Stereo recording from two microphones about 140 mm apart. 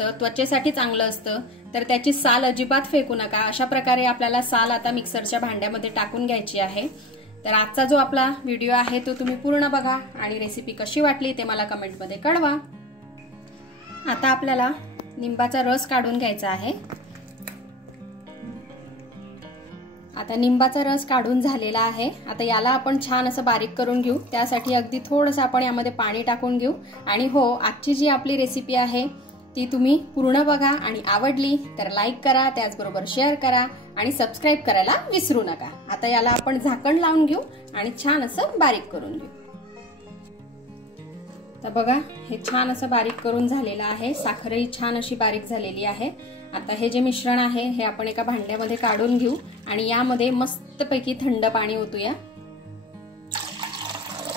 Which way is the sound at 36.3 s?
40° left (ahead or behind).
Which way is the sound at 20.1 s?
35° left (ahead or behind).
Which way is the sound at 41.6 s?
50° left (ahead or behind).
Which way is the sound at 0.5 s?
40° left (ahead or behind).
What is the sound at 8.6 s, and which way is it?
A woman's voice, 40° left (ahead or behind).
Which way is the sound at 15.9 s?
40° left (ahead or behind).